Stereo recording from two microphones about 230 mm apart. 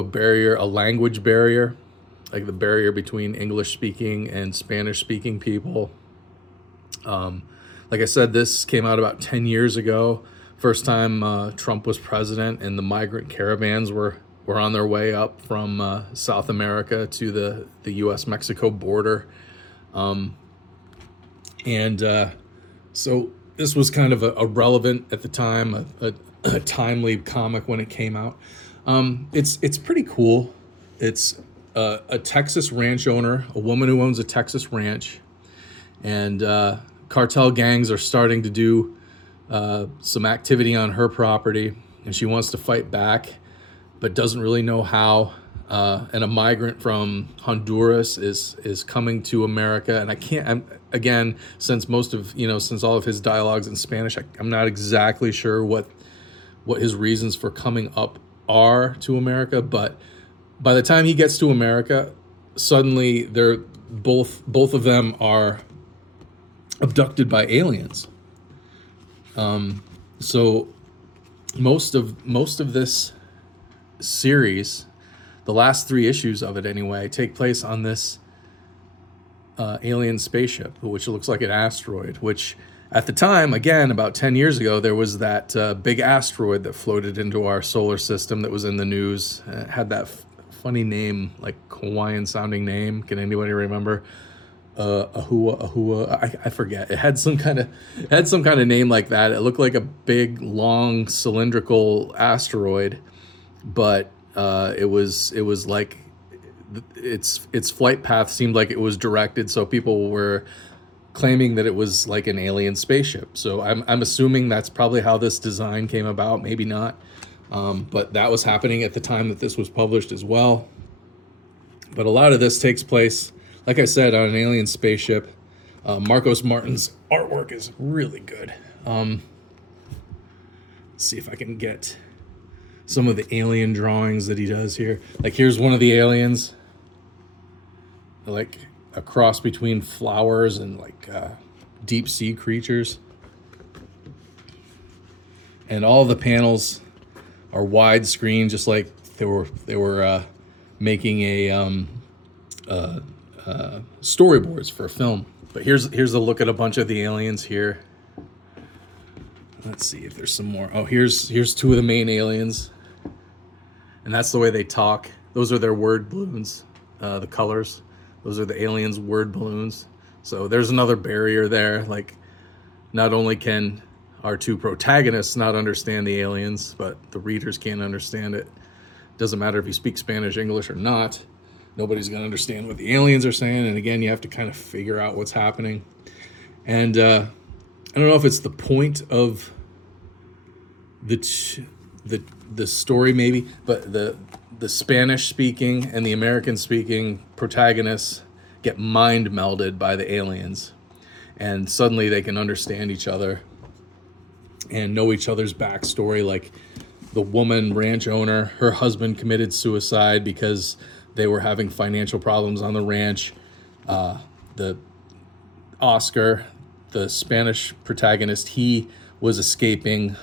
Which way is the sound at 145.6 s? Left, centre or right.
Right.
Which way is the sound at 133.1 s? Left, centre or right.
Right.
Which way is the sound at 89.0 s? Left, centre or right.
Centre.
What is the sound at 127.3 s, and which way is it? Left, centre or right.
Speech, right.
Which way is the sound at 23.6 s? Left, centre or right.
Right.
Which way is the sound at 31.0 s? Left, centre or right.
Right.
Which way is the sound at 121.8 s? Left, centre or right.
Right.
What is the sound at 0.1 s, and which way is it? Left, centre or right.
Speech, centre.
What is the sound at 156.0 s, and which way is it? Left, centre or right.
Speech, right.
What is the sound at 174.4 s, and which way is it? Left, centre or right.
Speech, right.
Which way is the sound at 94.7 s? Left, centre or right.
Centre.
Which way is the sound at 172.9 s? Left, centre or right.
Right.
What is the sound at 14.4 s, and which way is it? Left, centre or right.
Speech, right.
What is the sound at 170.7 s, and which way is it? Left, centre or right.
Speech, right.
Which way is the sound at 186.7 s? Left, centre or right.
Right.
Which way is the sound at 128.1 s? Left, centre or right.
Right.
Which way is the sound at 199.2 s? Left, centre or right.
Right.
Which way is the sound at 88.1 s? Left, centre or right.
Centre.